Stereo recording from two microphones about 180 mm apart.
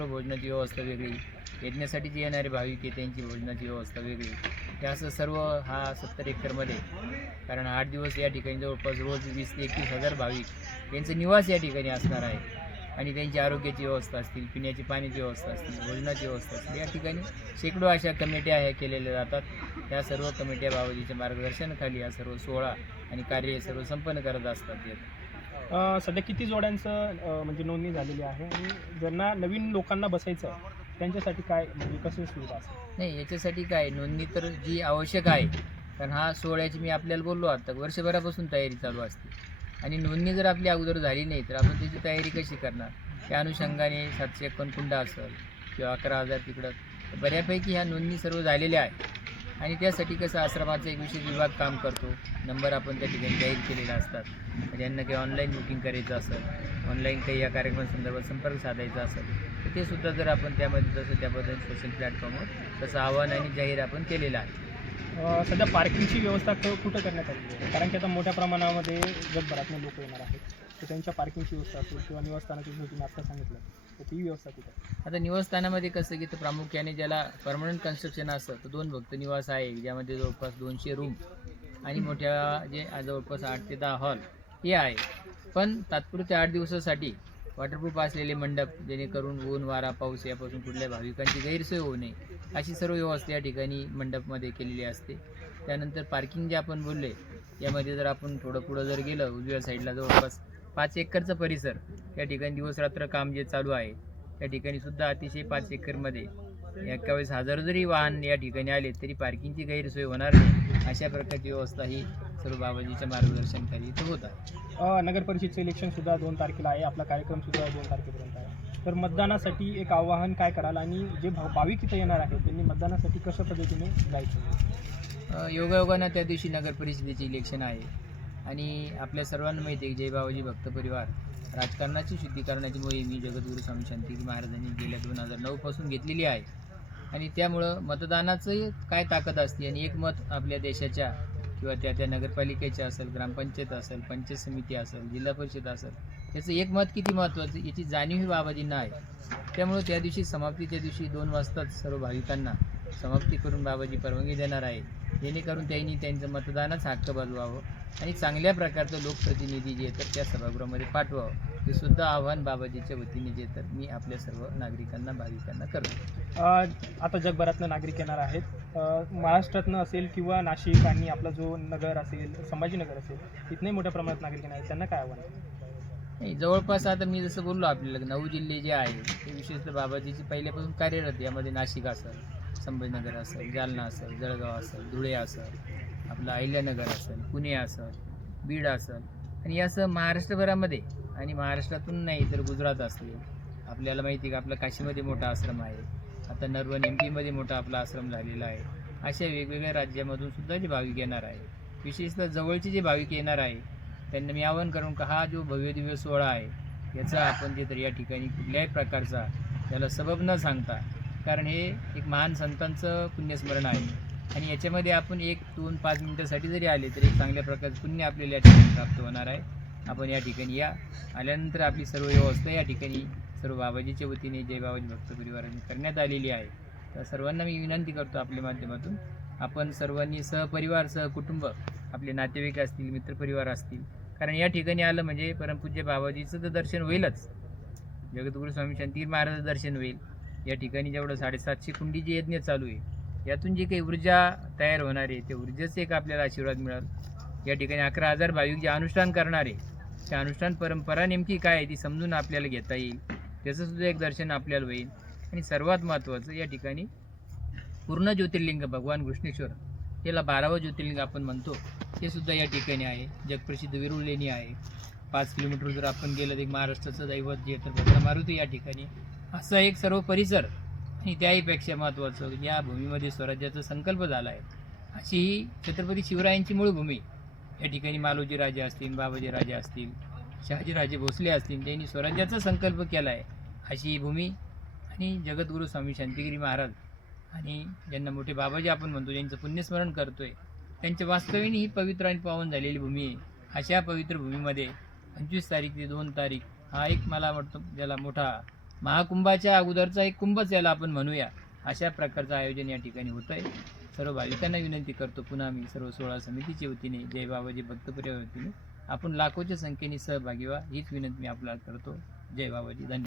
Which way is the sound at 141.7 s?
40° left (ahead or behind).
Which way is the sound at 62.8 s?
10° left (ahead or behind).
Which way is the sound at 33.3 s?
5° left (ahead or behind).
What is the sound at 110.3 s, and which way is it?
Speech, 70° left (ahead or behind).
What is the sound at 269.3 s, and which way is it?
Speech, 30° left (ahead or behind).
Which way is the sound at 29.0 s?
35° left (ahead or behind).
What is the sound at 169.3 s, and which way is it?
Speech, 35° left (ahead or behind).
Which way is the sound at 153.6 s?
25° left (ahead or behind).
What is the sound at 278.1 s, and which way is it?
A man's voice, 30° left (ahead or behind).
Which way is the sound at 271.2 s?
35° left (ahead or behind).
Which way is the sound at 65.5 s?
60° left (ahead or behind).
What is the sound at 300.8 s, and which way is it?
Speech, 20° left (ahead or behind).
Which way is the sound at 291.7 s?
35° left (ahead or behind).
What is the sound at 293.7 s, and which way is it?
Speech, 25° left (ahead or behind).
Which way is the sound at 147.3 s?
30° left (ahead or behind).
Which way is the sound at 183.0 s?
30° left (ahead or behind).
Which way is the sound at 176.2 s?
30° left (ahead or behind).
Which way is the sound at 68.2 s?
35° left (ahead or behind).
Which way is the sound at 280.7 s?
25° left (ahead or behind).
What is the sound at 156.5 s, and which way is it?
A man's voice, 25° left (ahead or behind).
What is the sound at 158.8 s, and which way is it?
Speech, 80° left.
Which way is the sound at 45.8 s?
10° left (ahead or behind).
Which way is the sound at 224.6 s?
25° left (ahead or behind).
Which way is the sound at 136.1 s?
40° left (ahead or behind).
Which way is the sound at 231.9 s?
5° left (ahead or behind).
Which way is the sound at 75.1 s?
30° left (ahead or behind).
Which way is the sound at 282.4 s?
15° left (ahead or behind).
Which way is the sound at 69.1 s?
55° left (ahead or behind).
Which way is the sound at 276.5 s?
35° left (ahead or behind).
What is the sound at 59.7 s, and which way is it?
Speech, 10° left (ahead or behind).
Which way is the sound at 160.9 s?
25° left (ahead or behind).